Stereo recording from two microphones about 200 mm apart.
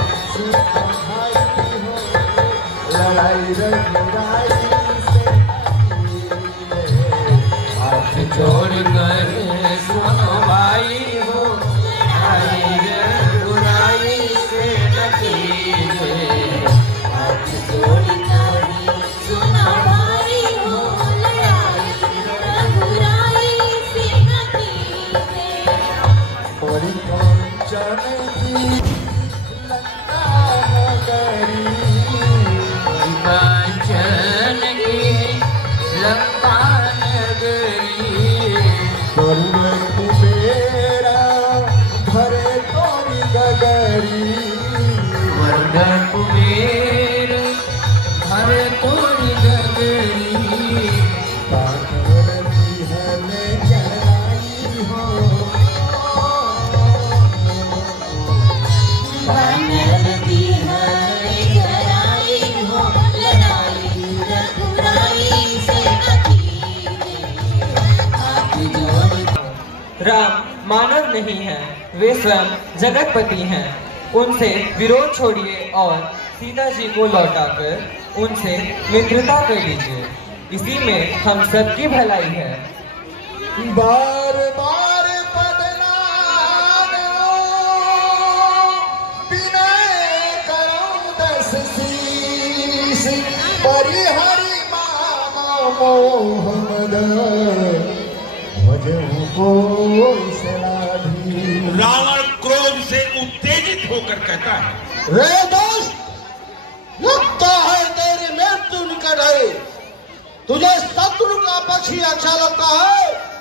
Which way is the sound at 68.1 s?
50° left (ahead or behind).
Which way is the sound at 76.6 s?
25° left (ahead or behind).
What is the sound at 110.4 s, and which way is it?
A man's voice, 20° left (ahead or behind).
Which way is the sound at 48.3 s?
55° left (ahead or behind).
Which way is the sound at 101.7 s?
25° left (ahead or behind).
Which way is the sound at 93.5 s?
20° left (ahead or behind).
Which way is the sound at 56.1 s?
50° left (ahead or behind).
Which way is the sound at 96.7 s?
20° left (ahead or behind).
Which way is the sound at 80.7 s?
25° left (ahead or behind).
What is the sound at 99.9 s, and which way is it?
Music, 45° left (ahead or behind).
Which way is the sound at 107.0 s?
25° left (ahead or behind).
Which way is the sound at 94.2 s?
20° left (ahead or behind).